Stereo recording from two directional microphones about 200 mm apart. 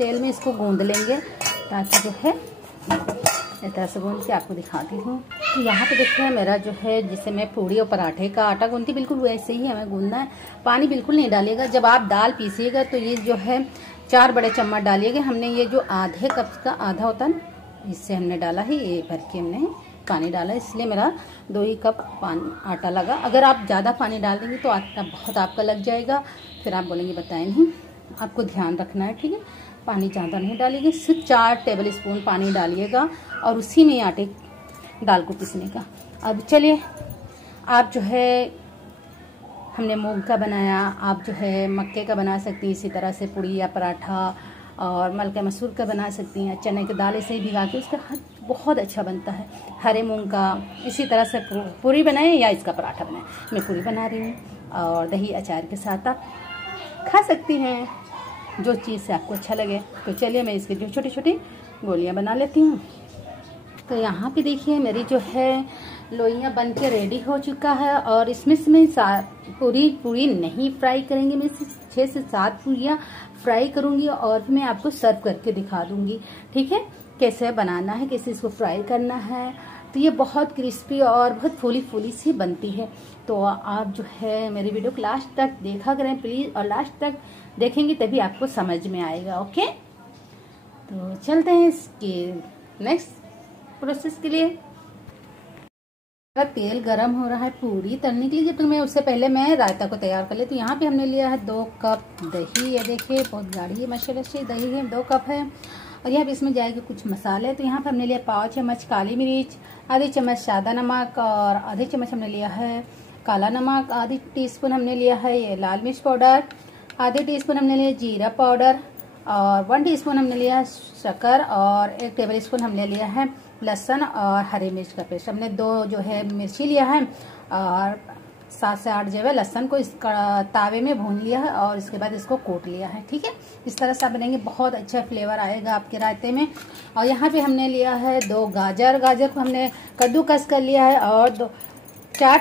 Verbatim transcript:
तेल में इसको गूंद लेंगे ताकि जो है इस तरह से गूंद के आपको दिखाती हूँ। तो यहाँ पे देखते हैं मेरा जो है जिसे मैं पूड़ी और पराठे का आटा गूंदती बिल्कुल वैसे ही हमें गूंदना है। पानी बिल्कुल नहीं डालिएगा। जब आप दाल पीसिएगा तो ये जो है चार बड़े चम्मच डालिएगा। हमने ये जो आधे कप का आधा होता है ना इससे हमने डाला है, ये भर के हमने पानी डाला, इसलिए मेरा दो ही कप पानी आटा लगा। अगर आप ज़्यादा पानी डाल देंगे तो आटा बहुत आपका लग जाएगा, फिर आप बोलेंगे बताएं नहीं। आपको ध्यान रखना है, ठीक है। पानी ज़्यादा नहीं डालिएगा, सिर्फ चार टेबल स्पून पानी डालिएगा और उसी में आटे दाल को पीसने का। अब चलिए आप जो है हमने मूंग का बनाया, आप जो है मक्के का बना सकती हैं, इसी तरह से पूड़ी या पराठा, और मलका मसूर का बना सकती हैं। चने की दाल से ही भिगा के उसका बहुत अच्छा बनता है। हरे मूंग का इसी तरह से पूरी बनाएं या इसका पराठा बनाएं। मैं पूरी बना रही हूँ और दही अचार के साथ आप खा सकती हैं, जो चीज़ से आपको अच्छा लगे। तो चलिए मैं इसके जो छोटी छोटी गोलियाँ बना लेती हूँ। तो यहाँ पे देखिए मेरी जो है लोइयाँ बन के रेडी हो चुका है और इसमें से मैं पूरी पूरी नहीं फ्राई करेंगे, मैं छः से सात पूरियाँ फ्राई करूँगी और फिर मैं आपको सर्व करके दिखा दूँगी, ठीक है, कैसे बनाना है, कैसे इसको फ्राई करना है। तो ये बहुत क्रिस्पी और बहुत फूली फूली सी बनती है। तो आप जो है मेरी वीडियो को लास्ट तक देखा करें प्लीज़, और लास्ट तक देखेंगे तभी आपको समझ में आएगा, ओके। तो चलते हैं इसके नेक्स्ट प्रोसेस के लिए। तेल गरम हो रहा है पूरी तलने के लिए, तो मैं उससे पहले मैं रायता को तैयार कर लेती हूँ। तो यहाँ पे हमने लिया है दो कप दही, ये देखिए बहुत गाढ़ी है माशाल्लाह से दही है, दो कप है। और यहाँ पे इसमें जाएगा कुछ मसाले। तो यहाँ पे हमने लिया पाव चम्मच काली मिर्च, आधी चम्मच सादा नमक और आधी चम्मच हमने लिया है काला नमक, आधी टीस्पून हमने लिया है ये लाल मिर्च पाउडर, आधी टीस्पून हमने लिया जीरा पाउडर और वन टीस्पून हमने लिया है शक्कर और एक टेबल स्पून हमने लिया है लहसुन और हरी मिर्च का पेस्ट। हमने दो जो है मिर्ची लिया है और सात से आठ जो है लहसुन को इस तावे में भून लिया है और इसके बाद इसको कोट लिया है, ठीक है। इस तरह से आप बनाएंगे बहुत अच्छा फ्लेवर आएगा आपके रायते में। और यहाँ पे हमने लिया है दो गाजर, गाजर को हमने कद्दूकस कर लिया है और दो चार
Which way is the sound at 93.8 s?
5° left (ahead or behind).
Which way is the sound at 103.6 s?
20° left (ahead or behind).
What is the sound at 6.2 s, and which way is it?
A woman's voice, 10° left (ahead or behind).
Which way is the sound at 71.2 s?
10° left (ahead or behind).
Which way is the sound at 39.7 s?
10° left (ahead or behind).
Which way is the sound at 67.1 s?
10° left (ahead or behind).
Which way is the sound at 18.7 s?
45° left (ahead or behind).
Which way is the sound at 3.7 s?
10° left (ahead or behind).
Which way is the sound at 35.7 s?
15° left (ahead or behind).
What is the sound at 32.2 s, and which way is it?
A woman's voice, 30° left (ahead or behind).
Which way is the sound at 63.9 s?
5° left (ahead or behind).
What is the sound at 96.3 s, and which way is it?
A woman's voice, 15° left (ahead or behind).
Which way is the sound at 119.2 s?
15° left (ahead or behind).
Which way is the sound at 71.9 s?
15° left (ahead or behind).